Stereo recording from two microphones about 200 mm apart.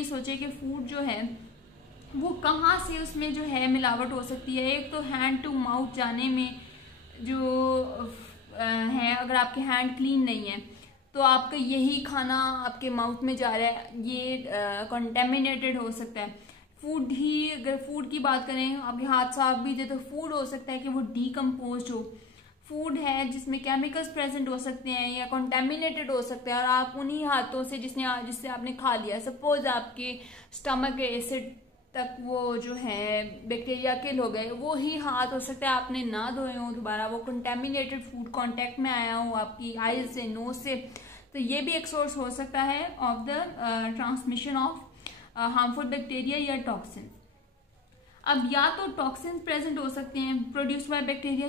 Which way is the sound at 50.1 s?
20° left (ahead or behind).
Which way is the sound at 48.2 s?
20° left (ahead or behind).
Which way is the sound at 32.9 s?
15° left (ahead or behind).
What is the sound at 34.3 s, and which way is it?
A woman's voice, 20° left (ahead or behind).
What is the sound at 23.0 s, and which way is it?
A woman's voice, 20° left (ahead or behind).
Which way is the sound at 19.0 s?
20° left (ahead or behind).